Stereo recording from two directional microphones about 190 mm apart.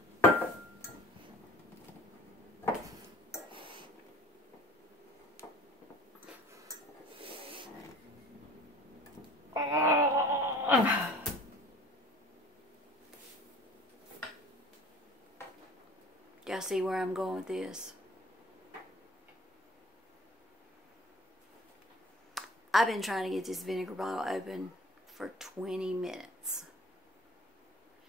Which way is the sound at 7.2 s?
30° right (ahead or behind).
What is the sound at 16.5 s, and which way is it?
Speech, centre (ahead or behind).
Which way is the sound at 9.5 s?
15° right (ahead or behind).